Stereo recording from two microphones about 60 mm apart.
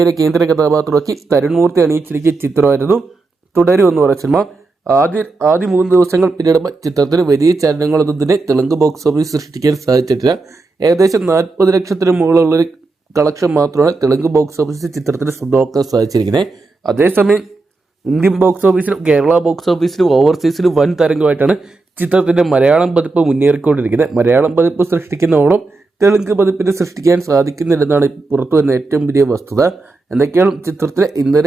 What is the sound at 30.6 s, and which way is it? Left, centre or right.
Speech, right.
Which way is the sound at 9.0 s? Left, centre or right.
Right.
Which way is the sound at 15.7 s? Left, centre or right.
Right.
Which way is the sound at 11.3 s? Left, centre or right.
Right.